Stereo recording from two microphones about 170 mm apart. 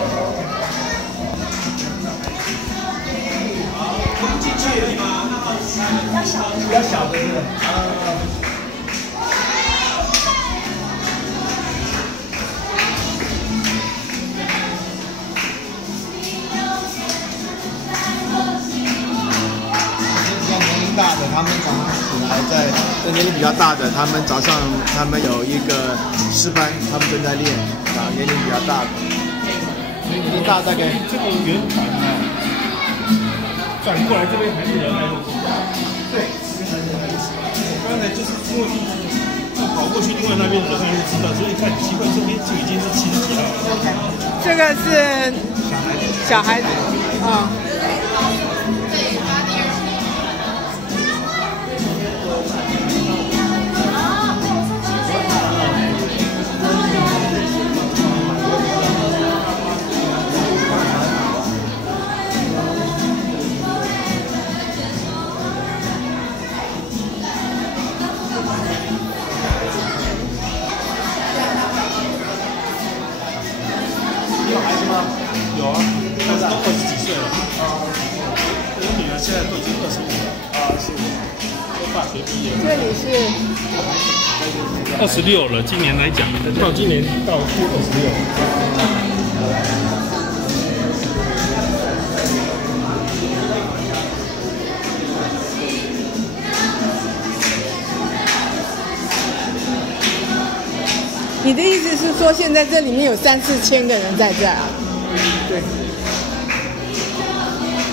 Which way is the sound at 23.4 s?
20° left (ahead or behind).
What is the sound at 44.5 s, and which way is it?
Speech, 5° left (ahead or behind).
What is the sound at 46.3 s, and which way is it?
Speech, 5° left (ahead or behind).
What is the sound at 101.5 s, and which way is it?
A woman's voice, 15° right (ahead or behind).